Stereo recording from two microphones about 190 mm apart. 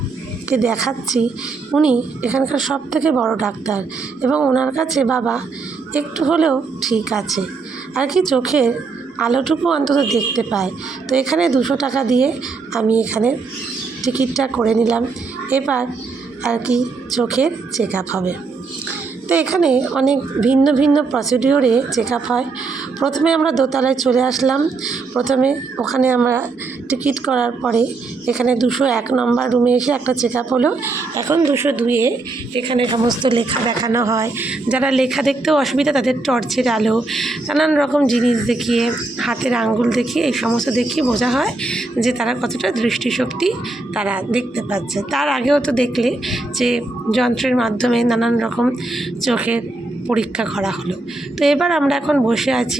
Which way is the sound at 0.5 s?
5° right (ahead or behind).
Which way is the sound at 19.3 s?
5° right (ahead or behind).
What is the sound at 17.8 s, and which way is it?
Speech, 5° right (ahead or behind).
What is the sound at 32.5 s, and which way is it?
Speech, 25° right (ahead or behind).